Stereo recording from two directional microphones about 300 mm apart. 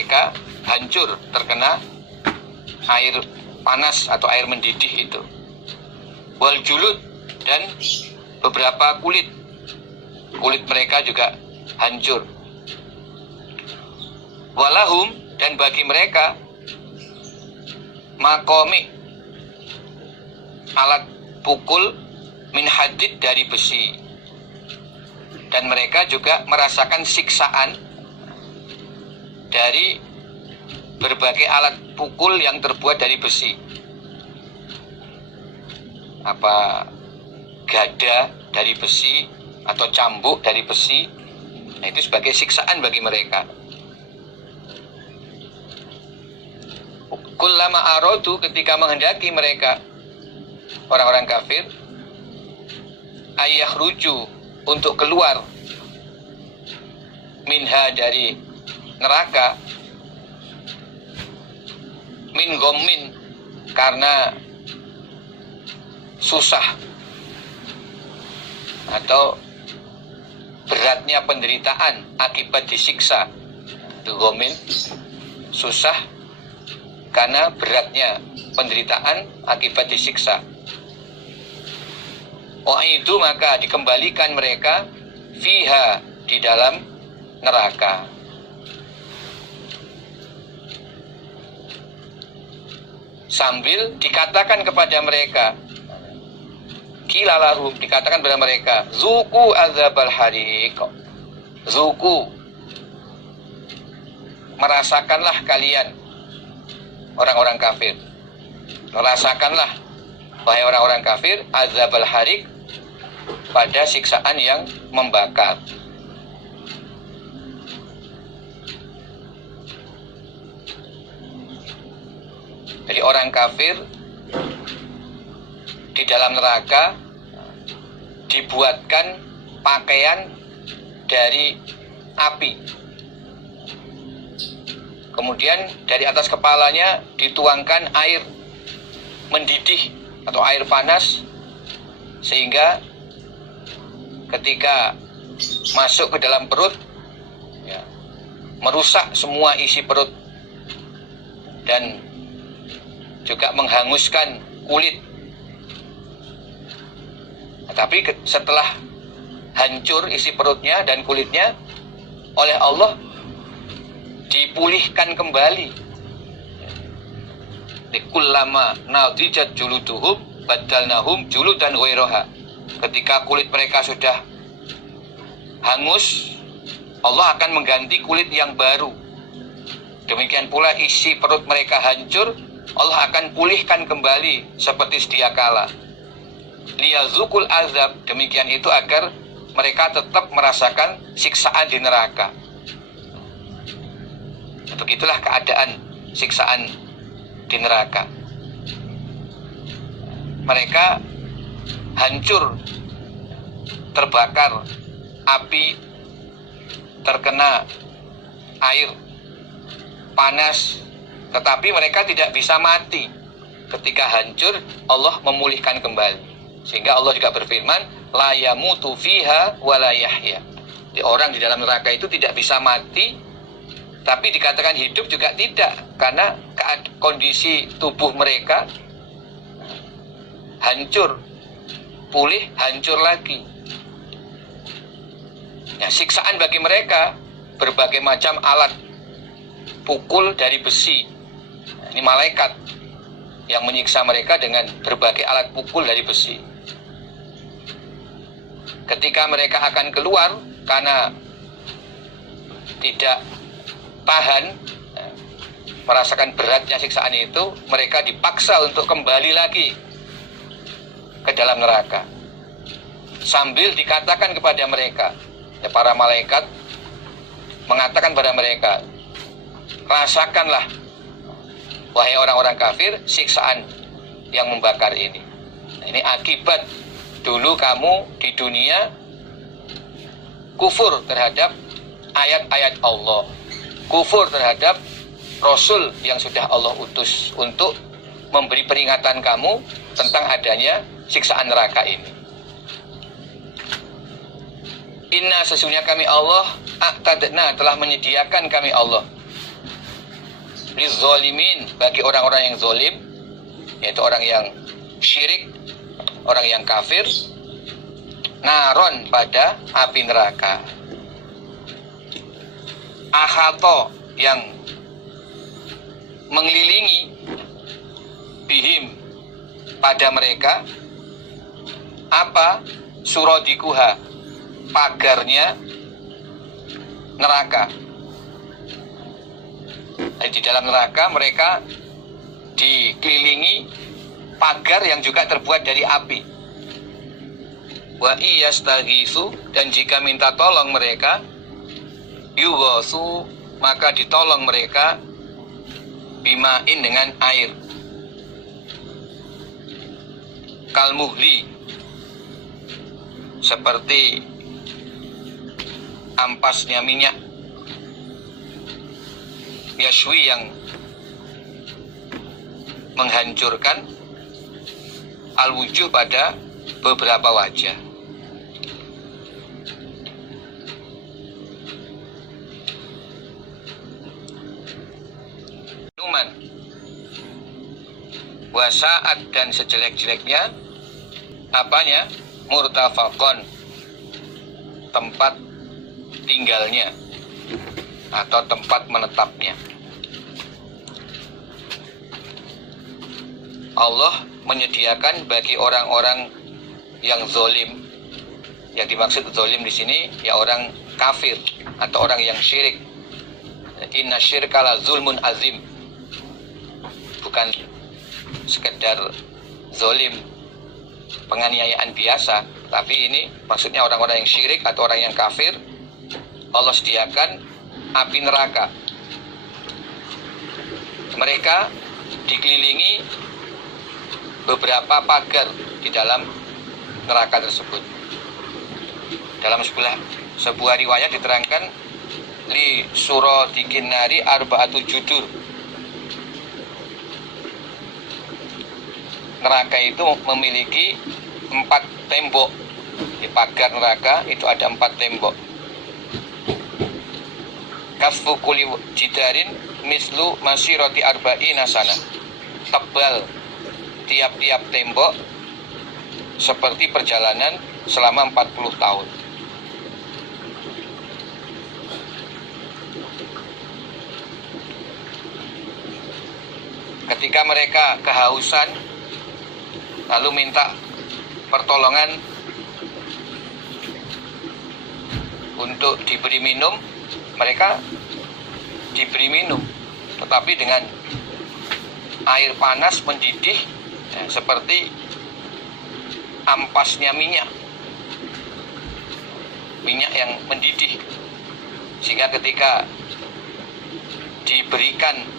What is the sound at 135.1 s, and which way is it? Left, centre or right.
A man's voice, left.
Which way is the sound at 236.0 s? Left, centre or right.
Left.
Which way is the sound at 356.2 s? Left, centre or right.
Left.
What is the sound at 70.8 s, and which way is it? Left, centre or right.
A man's voice, left.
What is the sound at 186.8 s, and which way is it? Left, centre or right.
A man's voice, left.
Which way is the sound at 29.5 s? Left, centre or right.
Left.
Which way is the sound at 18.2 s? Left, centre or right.
Left.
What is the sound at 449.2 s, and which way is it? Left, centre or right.
A man's voice, left.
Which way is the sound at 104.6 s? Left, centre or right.
Left.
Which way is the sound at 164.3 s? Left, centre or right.
Left.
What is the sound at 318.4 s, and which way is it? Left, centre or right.
Speech, left.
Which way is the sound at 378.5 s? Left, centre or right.
Left.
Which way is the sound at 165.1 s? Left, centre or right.
Left.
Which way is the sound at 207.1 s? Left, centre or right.
Left.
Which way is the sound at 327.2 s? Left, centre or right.
Left.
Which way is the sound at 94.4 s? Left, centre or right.
Left.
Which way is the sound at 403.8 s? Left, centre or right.
Left.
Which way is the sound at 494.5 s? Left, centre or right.
Left.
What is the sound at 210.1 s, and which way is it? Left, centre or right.
A man's voice, left.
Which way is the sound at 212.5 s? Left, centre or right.
Left.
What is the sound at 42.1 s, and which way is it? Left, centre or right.
A man's voice, left.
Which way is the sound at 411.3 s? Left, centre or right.
Left.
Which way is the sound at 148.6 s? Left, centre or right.
Left.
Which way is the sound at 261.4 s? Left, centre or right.
Left.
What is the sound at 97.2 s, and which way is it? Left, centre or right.
A man's voice, left.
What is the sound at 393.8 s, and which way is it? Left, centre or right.
A man's voice, left.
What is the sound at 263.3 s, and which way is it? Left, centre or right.
A man's voice, left.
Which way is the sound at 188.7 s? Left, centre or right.
Left.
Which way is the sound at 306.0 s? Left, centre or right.
Left.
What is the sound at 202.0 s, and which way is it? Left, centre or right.
A man's voice, left.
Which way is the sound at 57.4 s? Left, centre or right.
Left.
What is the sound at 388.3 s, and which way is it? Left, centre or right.
A man's voice, left.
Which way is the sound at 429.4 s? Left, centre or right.
Left.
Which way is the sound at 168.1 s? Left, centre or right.
Left.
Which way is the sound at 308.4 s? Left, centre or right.
Left.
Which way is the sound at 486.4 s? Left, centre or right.
Left.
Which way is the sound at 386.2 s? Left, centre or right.
Left.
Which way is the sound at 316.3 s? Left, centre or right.
Left.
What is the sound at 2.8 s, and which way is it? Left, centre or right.
A man's voice, left.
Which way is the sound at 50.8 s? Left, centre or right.
Left.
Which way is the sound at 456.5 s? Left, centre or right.
Left.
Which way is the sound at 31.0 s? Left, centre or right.
Left.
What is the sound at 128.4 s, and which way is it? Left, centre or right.
A man's voice, left.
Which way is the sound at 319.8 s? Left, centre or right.
Left.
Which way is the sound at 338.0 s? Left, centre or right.
Left.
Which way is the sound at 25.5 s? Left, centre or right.
Left.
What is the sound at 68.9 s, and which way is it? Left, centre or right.
A man's voice, left.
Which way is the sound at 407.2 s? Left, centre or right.
Left.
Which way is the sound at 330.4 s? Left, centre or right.
Left.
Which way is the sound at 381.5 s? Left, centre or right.
Left.